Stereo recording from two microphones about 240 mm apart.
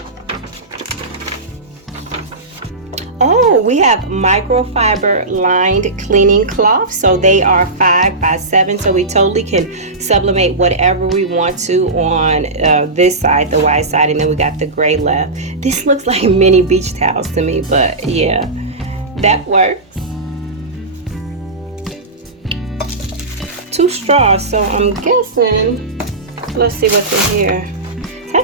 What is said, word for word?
Oh, we have microfiber lined cleaning cloth. So they are five by seven. So we totally can sublimate whatever we want to on uh, this side, the white side, and then we got the gray left. This looks like mini beach towels to me, but yeah, that works. Two straws, so I'm guessing, let's see what's in here.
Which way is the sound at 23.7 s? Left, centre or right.
Right.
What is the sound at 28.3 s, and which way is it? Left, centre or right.
Speech, right.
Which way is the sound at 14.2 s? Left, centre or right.
Right.